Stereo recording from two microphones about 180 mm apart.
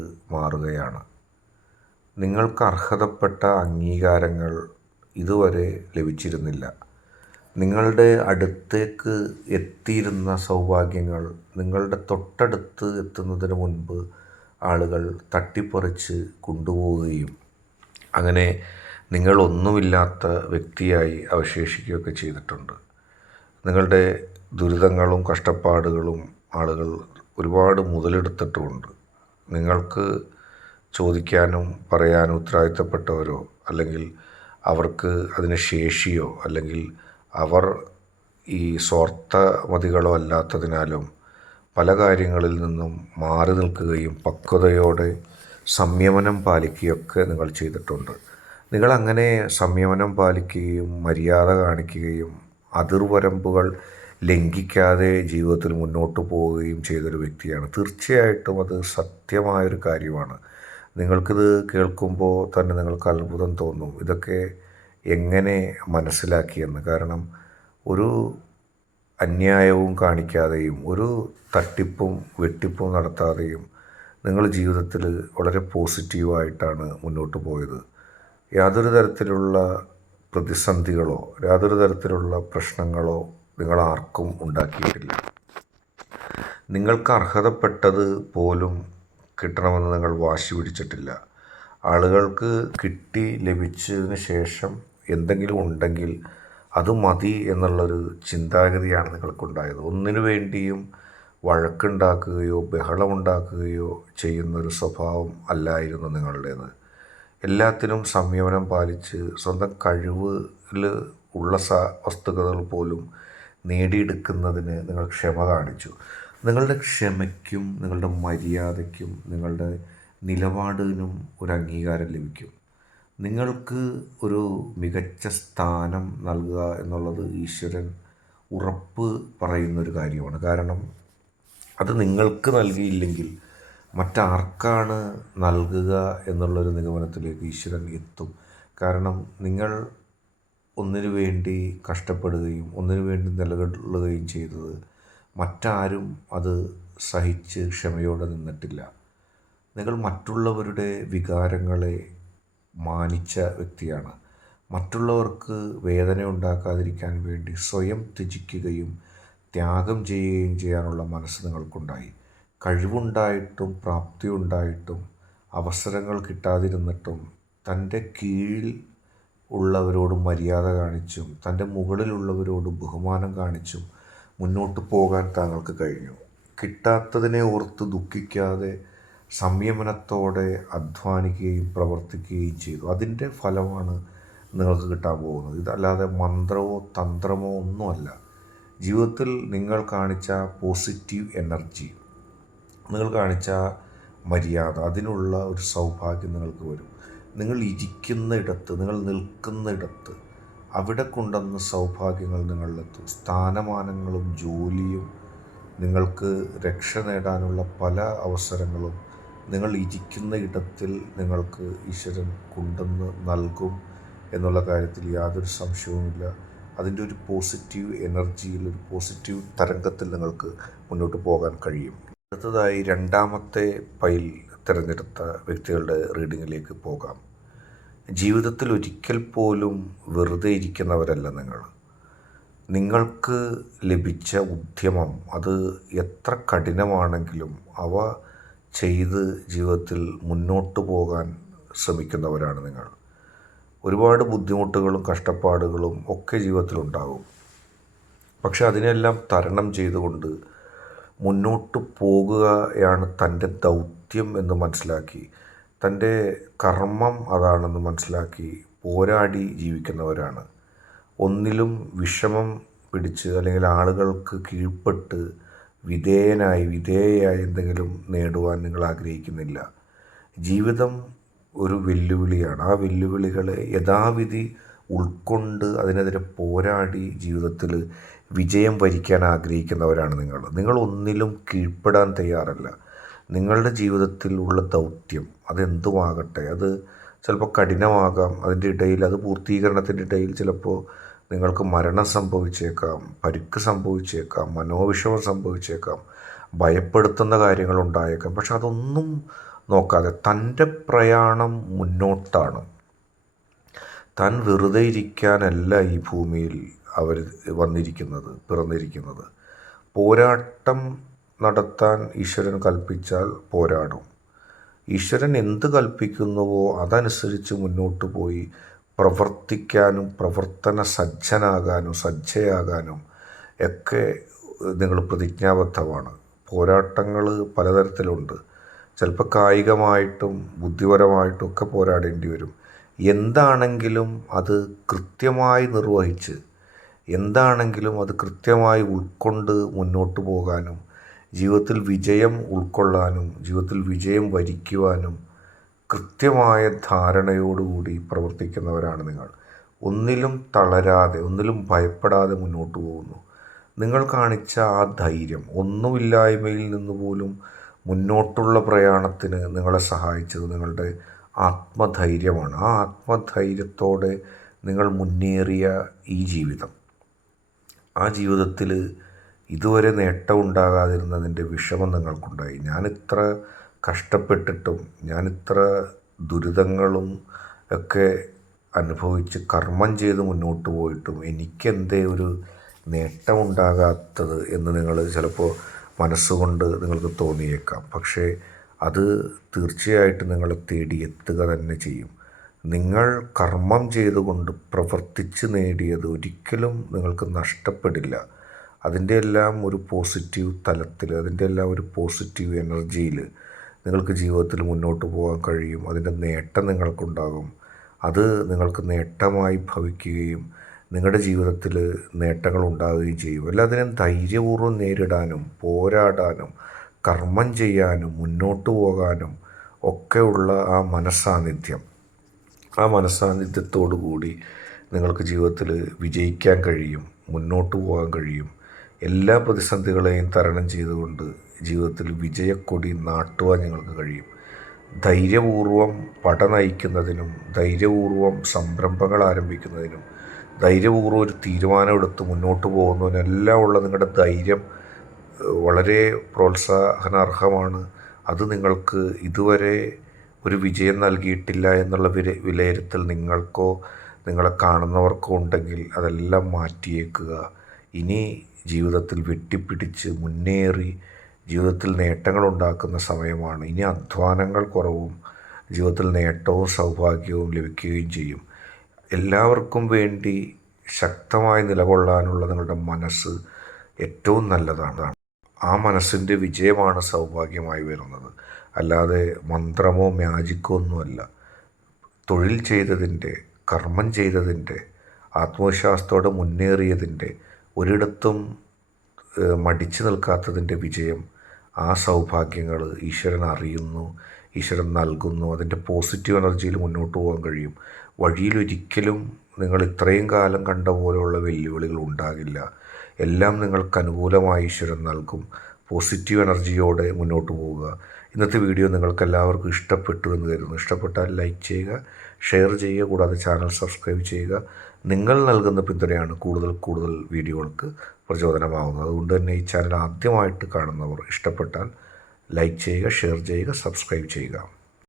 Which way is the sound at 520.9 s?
35° right (ahead or behind).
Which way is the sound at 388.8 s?
10° right (ahead or behind).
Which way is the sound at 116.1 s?
10° right (ahead or behind).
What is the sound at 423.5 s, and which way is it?
Speech, 30° right (ahead or behind).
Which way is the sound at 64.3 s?
5° right (ahead or behind).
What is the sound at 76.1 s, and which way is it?
Speech, 25° right (ahead or behind).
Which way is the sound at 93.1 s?
45° right (ahead or behind).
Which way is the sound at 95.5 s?
10° right (ahead or behind).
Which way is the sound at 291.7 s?
10° right (ahead or behind).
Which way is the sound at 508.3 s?
10° right (ahead or behind).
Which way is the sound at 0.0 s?
10° right (ahead or behind).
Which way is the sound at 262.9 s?
10° right (ahead or behind).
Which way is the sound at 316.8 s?
10° right (ahead or behind).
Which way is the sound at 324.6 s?
10° right (ahead or behind).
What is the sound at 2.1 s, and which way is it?
Speech, 10° right (ahead or behind).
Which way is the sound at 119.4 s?
15° right (ahead or behind).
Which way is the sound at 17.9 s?
10° right (ahead or behind).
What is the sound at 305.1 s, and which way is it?
Speech, 10° right (ahead or behind).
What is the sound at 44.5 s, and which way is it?
Speech, 10° right (ahead or behind).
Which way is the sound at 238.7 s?
10° right (ahead or behind).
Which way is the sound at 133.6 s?
15° right (ahead or behind).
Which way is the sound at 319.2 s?
10° right (ahead or behind).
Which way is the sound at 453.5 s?
10° right (ahead or behind).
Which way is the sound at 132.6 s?
45° right (ahead or behind).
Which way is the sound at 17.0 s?
30° right (ahead or behind).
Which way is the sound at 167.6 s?
15° right (ahead or behind).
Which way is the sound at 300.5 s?
10° right (ahead or behind).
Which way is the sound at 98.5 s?
35° right (ahead or behind).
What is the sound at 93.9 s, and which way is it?
Speech, 30° right (ahead or behind).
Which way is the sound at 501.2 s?
10° right (ahead or behind).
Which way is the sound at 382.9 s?
45° right (ahead or behind).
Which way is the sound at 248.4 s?
10° right (ahead or behind).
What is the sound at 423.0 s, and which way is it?
Speech, 50° right (ahead or behind).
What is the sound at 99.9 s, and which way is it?
Speech, 5° right (ahead or behind).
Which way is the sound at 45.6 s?
35° right (ahead or behind).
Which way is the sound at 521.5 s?
15° right (ahead or behind).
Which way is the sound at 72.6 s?
20° right (ahead or behind).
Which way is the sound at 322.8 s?
10° right (ahead or behind).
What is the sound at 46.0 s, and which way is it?
Speech, 15° right (ahead or behind).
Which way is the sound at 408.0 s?
10° right (ahead or behind).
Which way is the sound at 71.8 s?
5° right (ahead or behind).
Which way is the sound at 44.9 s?
20° right (ahead or behind).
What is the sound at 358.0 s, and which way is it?
Speech, 5° right (ahead or behind).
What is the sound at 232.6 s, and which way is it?
Speech, 10° right (ahead or behind).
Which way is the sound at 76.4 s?
10° right (ahead or behind).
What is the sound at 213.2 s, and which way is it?
A man's voice, 15° right (ahead or behind).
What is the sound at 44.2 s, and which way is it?
Speech, 30° right (ahead or behind).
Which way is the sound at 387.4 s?
20° right (ahead or behind).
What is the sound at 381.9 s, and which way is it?
Speech, 15° right (ahead or behind).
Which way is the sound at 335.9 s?
10° right (ahead or behind).